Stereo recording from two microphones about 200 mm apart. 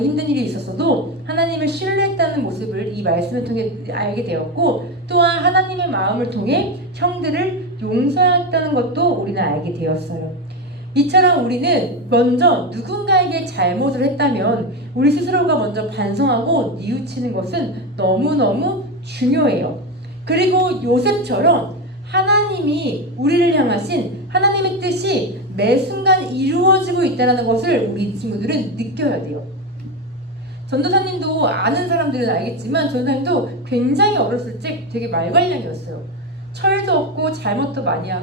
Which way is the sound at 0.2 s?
55° right (ahead or behind).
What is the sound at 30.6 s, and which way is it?
A woman's voice, 55° right (ahead or behind).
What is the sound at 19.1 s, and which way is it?
A woman's voice, 55° right (ahead or behind).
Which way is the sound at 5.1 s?
55° right (ahead or behind).